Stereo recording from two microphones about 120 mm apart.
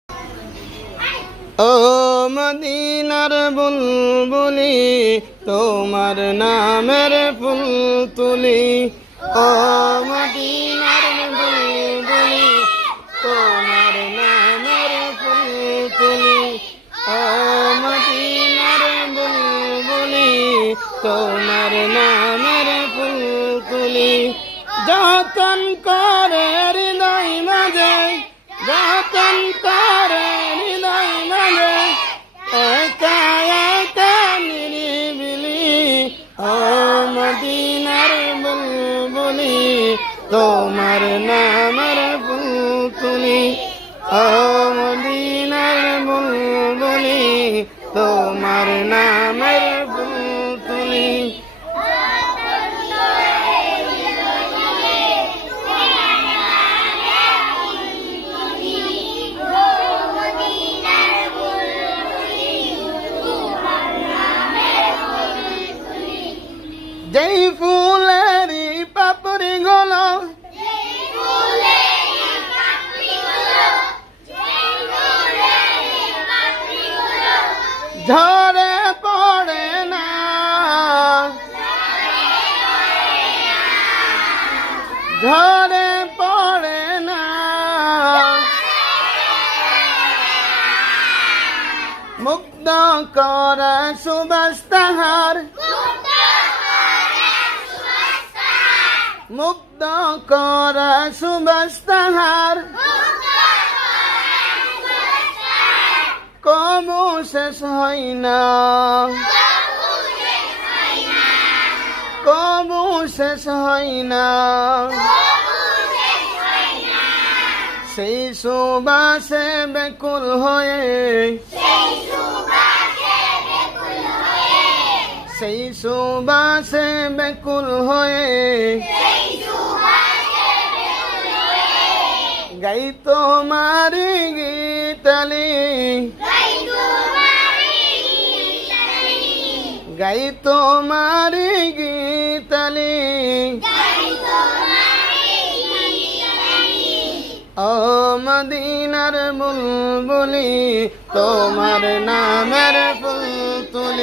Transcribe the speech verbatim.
ও মদিনার বুলবুলি তোমার নামের ফুল তুলি, ও মদিনার বুলবুলি তোমার নামের ফুল তুলি, ও মদিনার বুলবুলি তোমার নামের ফুল তুলি। যতন করে হৃদয় মাঝে, যতন করে হৃদয় মাঝে, একা একা নিরিবিলি, ও মদিনার বুলবুলি তোমার নামের ফুল তুলি, ও মদিনার বুলবুলি তোমার নামের ফুল তুলি। যেই ফুলেরই পাপড়ি গুলো, ঝরে পড়ে না, ঝরে পড়ে না, মুগ্ধ করা সুবাস তাহার, মুগ্ধ করা সুবাস তাহার, কবু শেষ হয় না, কবু শেষ হয় না, সেই সুবাসে বেকুল হয়ে, সেই সুবাসে বেকুল হয়ে, গাই তোমারি গীতালি, গাই তোমারি গীতালি, ও মদিনার বুলবুলি তোমার নামের ফুল তুলি।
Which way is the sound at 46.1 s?
Centre (ahead or behind).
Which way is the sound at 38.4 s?
15° left (ahead or behind).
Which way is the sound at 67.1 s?
5° right (ahead or behind).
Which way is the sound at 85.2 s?
10° right (ahead or behind).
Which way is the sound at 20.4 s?
5° left (ahead or behind).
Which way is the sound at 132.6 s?
15° right (ahead or behind).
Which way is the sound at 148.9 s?
10° right (ahead or behind).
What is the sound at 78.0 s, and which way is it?
Female singing, 5° right (ahead or behind).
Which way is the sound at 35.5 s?
15° left (ahead or behind).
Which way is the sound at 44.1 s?
Centre (ahead or behind).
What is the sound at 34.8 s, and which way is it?
Music, 5° left (ahead or behind).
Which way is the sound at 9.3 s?
30° left (ahead or behind).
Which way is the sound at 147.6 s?
10° right (ahead or behind).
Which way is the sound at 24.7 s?
15° left (ahead or behind).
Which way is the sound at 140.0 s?
10° right (ahead or behind).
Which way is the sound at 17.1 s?
10° left (ahead or behind).